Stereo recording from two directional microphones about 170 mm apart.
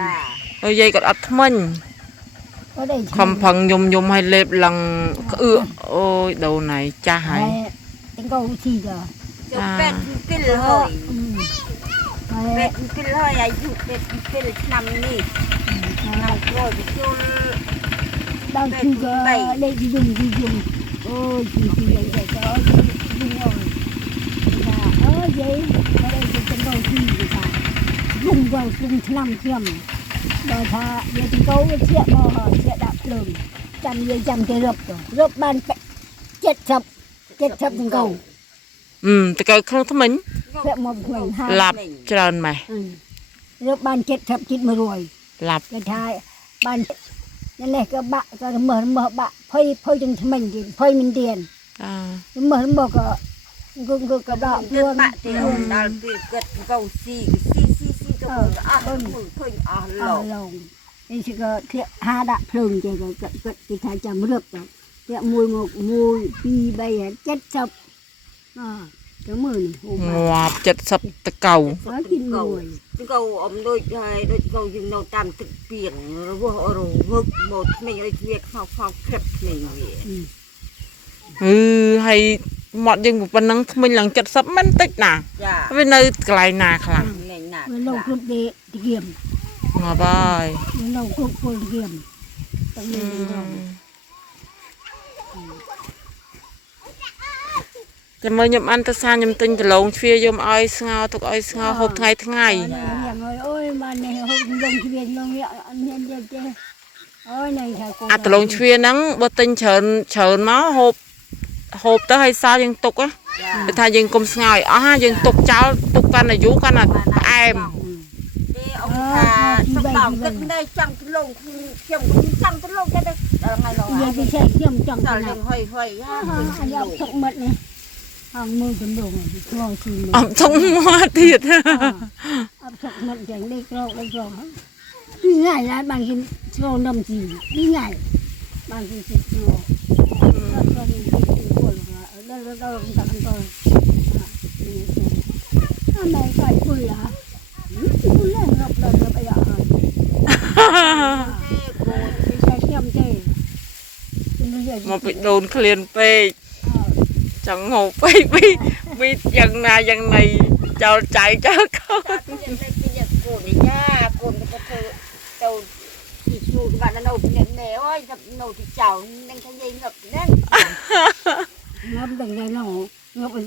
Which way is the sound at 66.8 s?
5° left (ahead or behind).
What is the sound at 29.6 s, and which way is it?
Engine, 35° right (ahead or behind).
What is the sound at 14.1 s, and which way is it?
Speech, 30° right (ahead or behind).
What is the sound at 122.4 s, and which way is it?
Speech, 15° right (ahead or behind).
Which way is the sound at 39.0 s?
5° right (ahead or behind).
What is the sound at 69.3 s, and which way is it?
Speech, 10° left (ahead or behind).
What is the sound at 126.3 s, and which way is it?
Speech, 20° left (ahead or behind).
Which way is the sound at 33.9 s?
25° right (ahead or behind).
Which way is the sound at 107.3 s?
20° left (ahead or behind).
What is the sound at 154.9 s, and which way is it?
Speech, 5° left (ahead or behind).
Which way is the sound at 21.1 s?
5° left (ahead or behind).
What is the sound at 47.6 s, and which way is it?
Speech, 25° right (ahead or behind).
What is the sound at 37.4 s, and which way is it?
Speech, 25° right (ahead or behind).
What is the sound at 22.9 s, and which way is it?
Vehicle, 40° right (ahead or behind).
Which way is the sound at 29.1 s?
10° left (ahead or behind).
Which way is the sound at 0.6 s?
10° right (ahead or behind).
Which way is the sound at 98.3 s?
15° right (ahead or behind).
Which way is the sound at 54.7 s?
70° right (ahead or behind).